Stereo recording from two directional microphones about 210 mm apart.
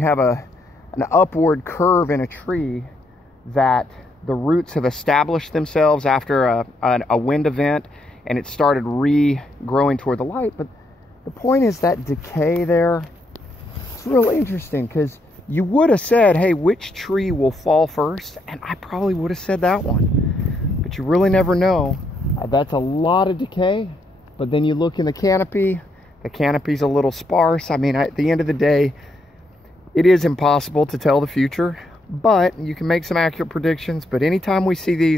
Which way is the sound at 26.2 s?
Centre (ahead or behind).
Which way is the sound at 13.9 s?
15° left (ahead or behind).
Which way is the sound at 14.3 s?
10° left (ahead or behind).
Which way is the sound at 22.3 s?
20° left (ahead or behind).